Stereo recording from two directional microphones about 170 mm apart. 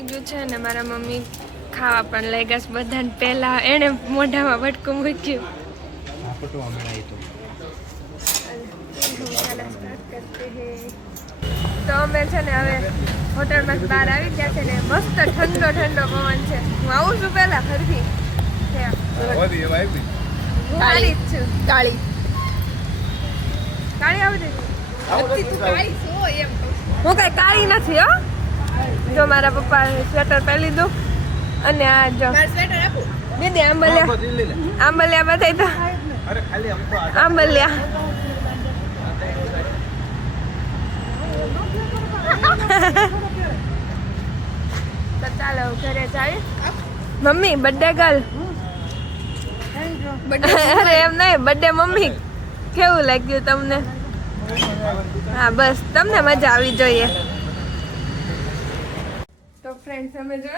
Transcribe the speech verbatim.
બીજું છે ને મારા મમ્મી ખાવા પણ લઈ ગયા બધાને પહેલા એને મોઢામાં બટકું મૂક્યું. તો અમે છે ને હવે હોટલમાં બહાર આવી ગયા છે ને મસ્ત ઠંડો ઠંડો પવન છે. હું આવું છું પેલા ફરથી કાળી જ છું. કાળી કાળી આવી હું કઈ કાળી નથી હો. જો મારા પપ્પા સ્વેટર પહેરી લીધું અને આ જો દીદી આંબલિયા આંબલિયા બતાવી તો આંબલિયા તો ચાલો ઘરે જાય. મમ્મી બર્થડે ગર્લ અરે એમ નહીં બર્થડે મમ્મી કેવું લાગ્યું તમને? હા બસ તમને મજા આવી જોઈએ. તો ફ્રેન્ડ્સ અમે જો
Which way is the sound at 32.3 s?
40° left (ahead or behind).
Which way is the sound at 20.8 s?
25° right (ahead or behind).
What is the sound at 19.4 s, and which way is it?
Speech, 80° left.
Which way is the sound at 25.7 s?
60° left (ahead or behind).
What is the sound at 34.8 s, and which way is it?
Speech, 5° left (ahead or behind).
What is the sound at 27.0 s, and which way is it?
Speech, 15° left (ahead or behind).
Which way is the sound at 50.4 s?
5° left (ahead or behind).